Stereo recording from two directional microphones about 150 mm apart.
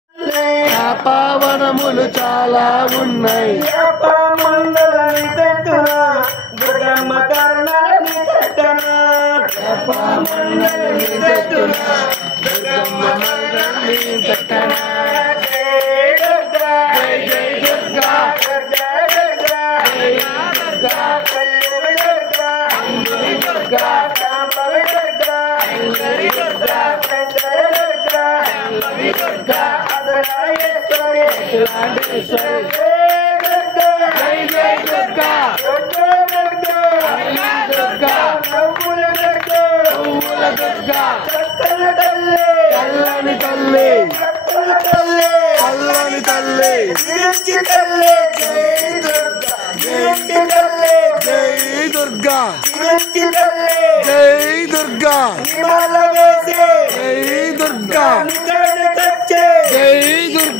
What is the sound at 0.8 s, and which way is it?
Music, centre (ahead or behind).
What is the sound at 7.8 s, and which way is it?
Music, 45° right (ahead or behind).